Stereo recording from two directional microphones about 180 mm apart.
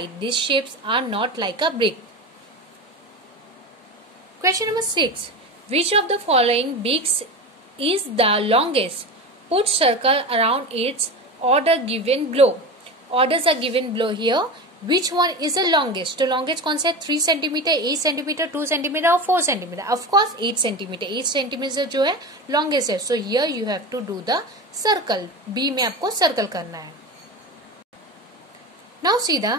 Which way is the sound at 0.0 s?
25° right (ahead or behind).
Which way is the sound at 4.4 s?
20° right (ahead or behind).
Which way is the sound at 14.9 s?
25° right (ahead or behind).